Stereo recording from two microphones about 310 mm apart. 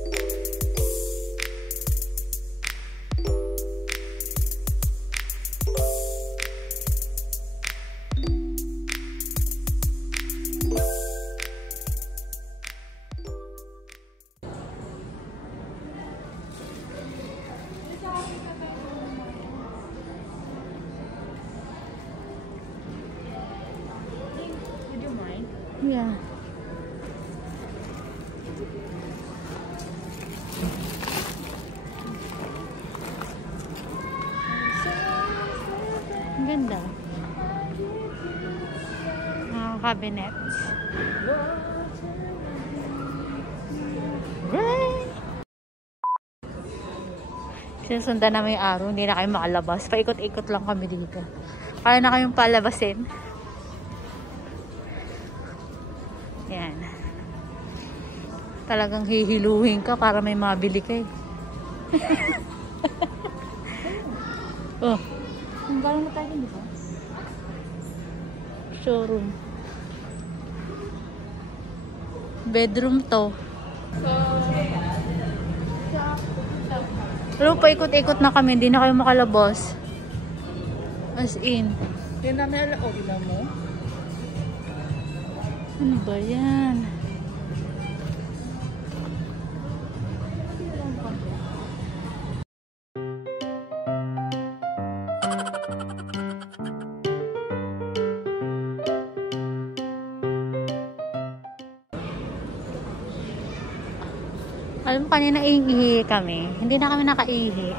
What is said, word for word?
Yeah. Ang ganda. Mga cabinets. Sinusundan namin yung araw. Hindi na kayo makalabas. Paikot-ikot lang kami dito. Kaya na kayong palabasin. Yan. Talagang hihiluhin ka para may mabili ka eh. Oh. Ang galang na tayo, di ba? Showroom. Bedroom to. Pero paikot-ikot na kami. Hindi na kayo makalabas. As in. Yan namin alam. O, ilan mo? Ano ba yan? Alam mo, kanina ihi kami. Hindi na kami nakaihi.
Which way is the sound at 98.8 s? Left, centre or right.
Centre.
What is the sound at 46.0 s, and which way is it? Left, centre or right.
Dial tone, centre.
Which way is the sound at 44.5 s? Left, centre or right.
Centre.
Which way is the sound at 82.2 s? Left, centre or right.
Left.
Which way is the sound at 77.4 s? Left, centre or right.
Centre.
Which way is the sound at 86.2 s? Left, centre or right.
Centre.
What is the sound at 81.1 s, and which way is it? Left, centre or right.
Speech, centre.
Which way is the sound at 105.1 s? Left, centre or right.
Centre.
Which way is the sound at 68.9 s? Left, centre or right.
Centre.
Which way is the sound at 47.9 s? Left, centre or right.
Centre.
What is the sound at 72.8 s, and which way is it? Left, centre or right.
Speech, centre.